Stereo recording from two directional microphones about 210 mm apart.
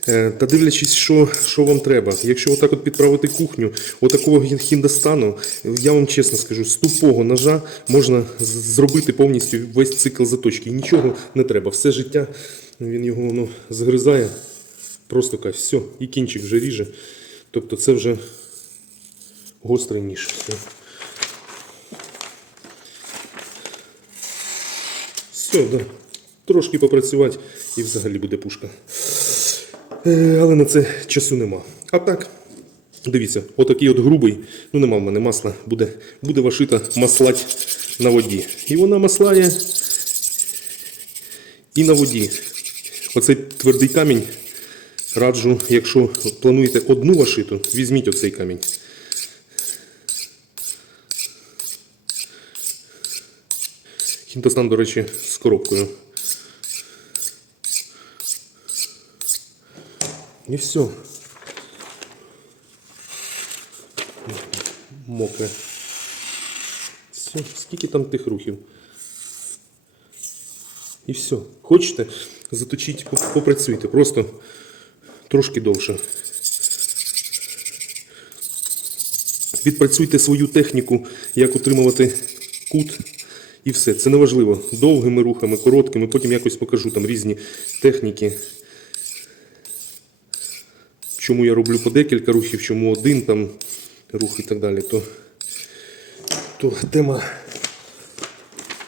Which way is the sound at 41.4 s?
45° right (ahead or behind).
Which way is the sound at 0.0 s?
40° right (ahead or behind).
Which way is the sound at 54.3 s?
45° right (ahead or behind).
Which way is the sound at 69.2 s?
20° right (ahead or behind).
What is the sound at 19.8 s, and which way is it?
Speech, 20° right (ahead or behind).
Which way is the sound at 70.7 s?
20° right (ahead or behind).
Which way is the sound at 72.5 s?
50° right (ahead or behind).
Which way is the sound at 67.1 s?
35° right (ahead or behind).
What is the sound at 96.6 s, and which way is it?
Speech, 40° right (ahead or behind).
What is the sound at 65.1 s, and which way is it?
Rub, 25° right (ahead or behind).